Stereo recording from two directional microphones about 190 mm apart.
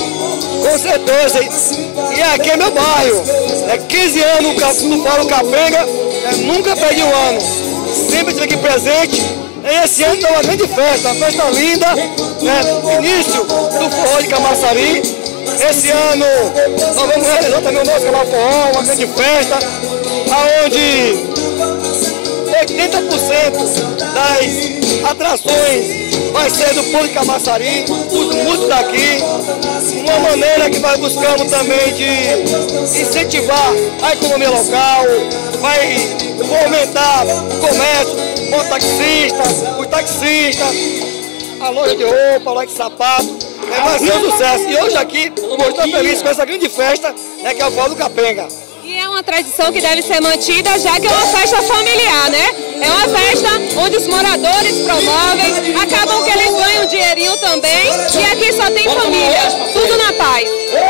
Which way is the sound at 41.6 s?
10° left (ahead or behind).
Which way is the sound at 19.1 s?
10° left (ahead or behind).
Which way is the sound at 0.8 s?
10° left (ahead or behind).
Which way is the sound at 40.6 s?
5° left (ahead or behind).